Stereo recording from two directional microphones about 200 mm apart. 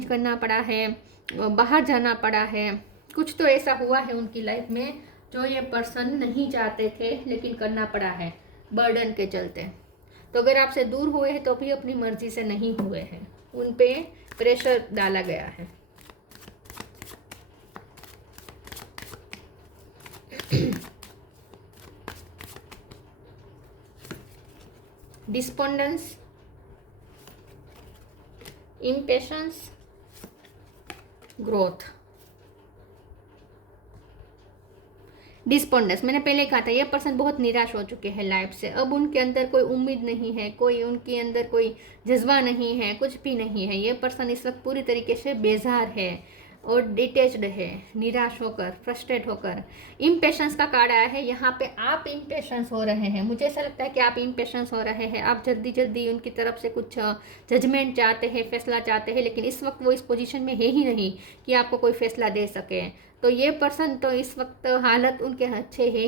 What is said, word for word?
करना पड़ा है, बाहर जाना पड़ा है, कुछ तो ऐसा हुआ है उनकी लाइफ में जो ये पर्सन नहीं चाहते थे लेकिन करना पड़ा है बर्डन के चलते। तो अगर आपसे दूर हुए हैं तो भी अपनी मर्जी से नहीं हुए हैं, उन पे प्रेशर डाला गया है। Despondence, impatience, growth. डिस्पोंडेंस मैंने पहले कहा था, ये पर्सन बहुत निराश हो चुके हैं लाइफ से। अब उनके अंदर कोई उम्मीद नहीं है, कोई उनके अंदर कोई जज्बा नहीं है, कुछ भी नहीं है। ये पर्सन इस वक्त पूरी तरीके से बेजार है और डिटेच्ड है, निराश होकर, फ्रस्ट्रेट होकर। इम्पेशंस का कार्ड आया है यहाँ पे। आप इम्पेशंस हो रहे हैं, मुझे ऐसा लगता है कि आप इम्पेशंस हो रहे हैं। आप जल्दी जल्दी उनकी तरफ से कुछ जजमेंट चाहते हैं, फैसला चाहते हैं, लेकिन इस वक्त वो इस पोजीशन में है ही नहीं कि आपको कोई फैसला दे सके। तो ये पर्सन तो इस वक्त हालत उनके अच्छे है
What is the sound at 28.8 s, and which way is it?
A woman's voice, 45° right (ahead or behind).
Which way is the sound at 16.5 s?
Centre (ahead or behind).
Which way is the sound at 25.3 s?
50° right (ahead or behind).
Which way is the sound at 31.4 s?
55° right (ahead or behind).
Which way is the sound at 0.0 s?
50° right (ahead or behind).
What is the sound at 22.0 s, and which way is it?
Shuffling cards, centre (ahead or behind).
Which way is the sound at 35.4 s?
50° right (ahead or behind).